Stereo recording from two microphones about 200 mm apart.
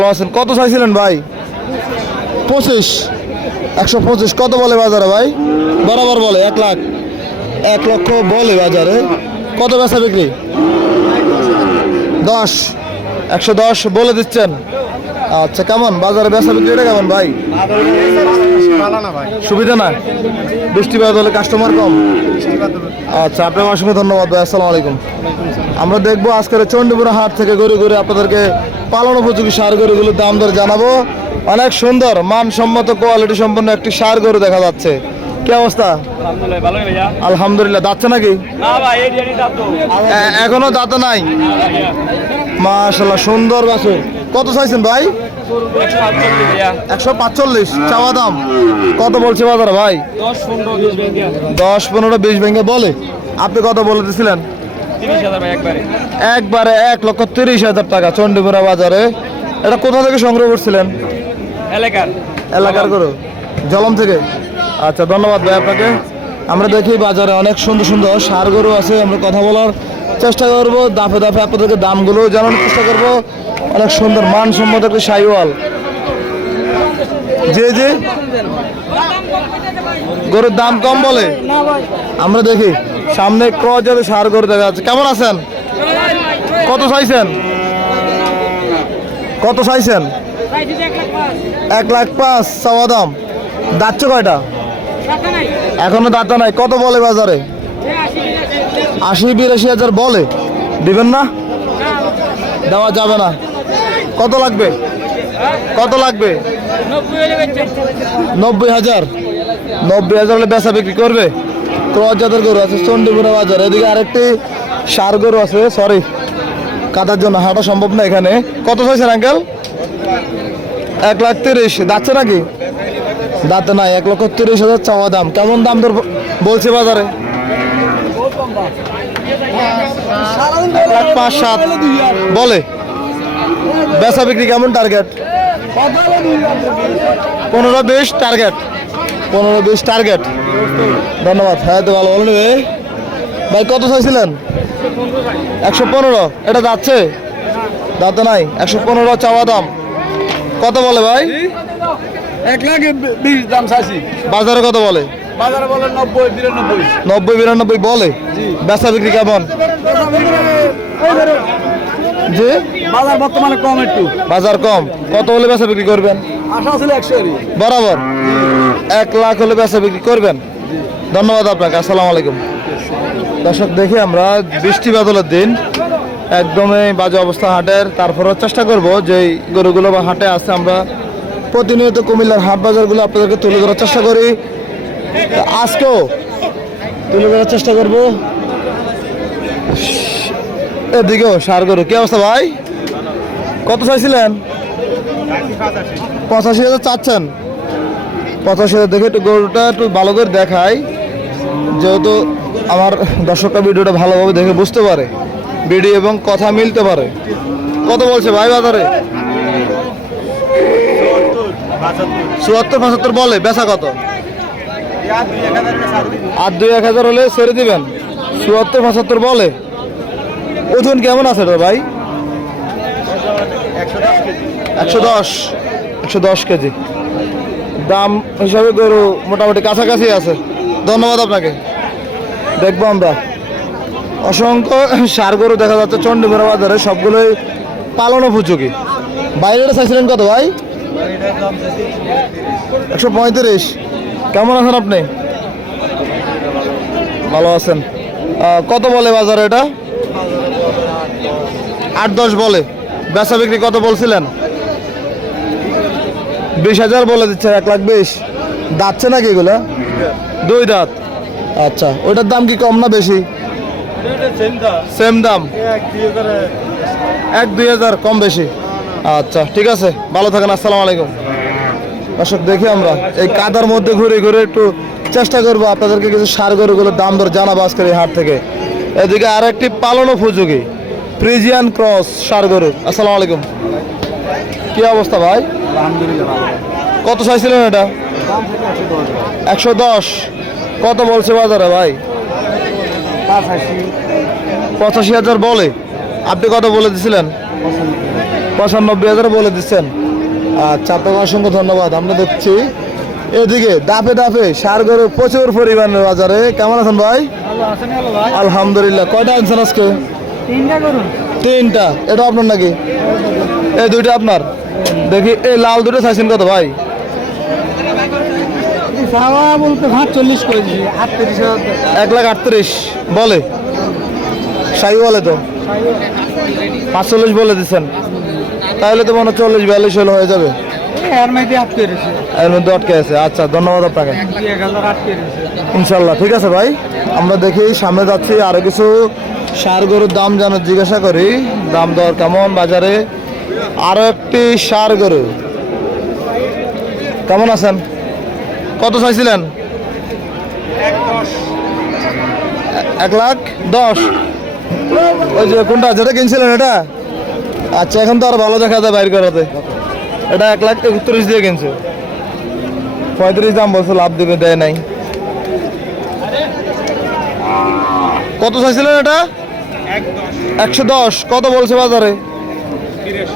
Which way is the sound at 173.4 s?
25° left (ahead or behind).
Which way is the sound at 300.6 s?
15° right (ahead or behind).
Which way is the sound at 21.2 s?
15° right (ahead or behind).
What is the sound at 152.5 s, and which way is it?
Speech, 50° left (ahead or behind).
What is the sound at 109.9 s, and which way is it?
A man's voice, 10° right (ahead or behind).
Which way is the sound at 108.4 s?
25° right (ahead or behind).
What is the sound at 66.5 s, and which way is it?
A man's voice, 15° right (ahead or behind).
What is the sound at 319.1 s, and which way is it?
A man's voice, 25° right (ahead or behind).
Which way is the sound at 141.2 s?
10° right (ahead or behind).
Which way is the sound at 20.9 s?
5° left (ahead or behind).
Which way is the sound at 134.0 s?
Centre (ahead or behind).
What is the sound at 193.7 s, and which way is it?
Speech, 10° left (ahead or behind).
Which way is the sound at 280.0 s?
5° right (ahead or behind).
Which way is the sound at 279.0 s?
Centre (ahead or behind).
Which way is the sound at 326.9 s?
5° right (ahead or behind).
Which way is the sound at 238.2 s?
5° right (ahead or behind).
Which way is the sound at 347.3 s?
5° right (ahead or behind).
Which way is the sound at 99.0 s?
20° right (ahead or behind).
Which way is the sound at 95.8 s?
5° right (ahead or behind).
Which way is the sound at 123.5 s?
25° right (ahead or behind).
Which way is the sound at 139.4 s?
25° right (ahead or behind).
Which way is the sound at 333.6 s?
10° right (ahead or behind).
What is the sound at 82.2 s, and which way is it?
A man's voice, 25° right (ahead or behind).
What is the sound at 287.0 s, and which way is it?
A man's voice, centre (ahead or behind).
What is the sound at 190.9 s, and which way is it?
Speech, 15° left (ahead or behind).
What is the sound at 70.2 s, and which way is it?
A man's voice, 20° right (ahead or behind).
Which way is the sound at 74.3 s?
10° right (ahead or behind).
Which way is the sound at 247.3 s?
10° right (ahead or behind).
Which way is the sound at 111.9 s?
20° right (ahead or behind).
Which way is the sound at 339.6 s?
30° right (ahead or behind).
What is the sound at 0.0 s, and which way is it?
Speech, 5° right (ahead or behind).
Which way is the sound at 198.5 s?
15° left (ahead or behind).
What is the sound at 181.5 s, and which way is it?
A man's voice, 25° right (ahead or behind).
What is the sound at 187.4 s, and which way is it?
Speech, 35° right (ahead or behind).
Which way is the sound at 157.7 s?
15° right (ahead or behind).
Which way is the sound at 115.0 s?
15° left (ahead or behind).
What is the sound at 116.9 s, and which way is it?
A man's voice, 15° right (ahead or behind).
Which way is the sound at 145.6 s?
5° right (ahead or behind).